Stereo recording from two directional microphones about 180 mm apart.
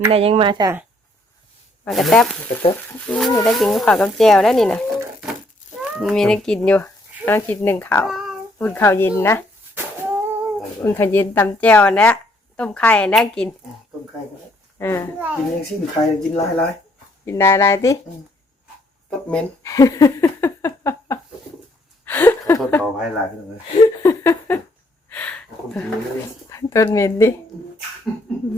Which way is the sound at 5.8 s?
Centre (ahead or behind).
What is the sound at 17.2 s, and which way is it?
A woman's voice, 15° left (ahead or behind).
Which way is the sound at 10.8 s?
15° left (ahead or behind).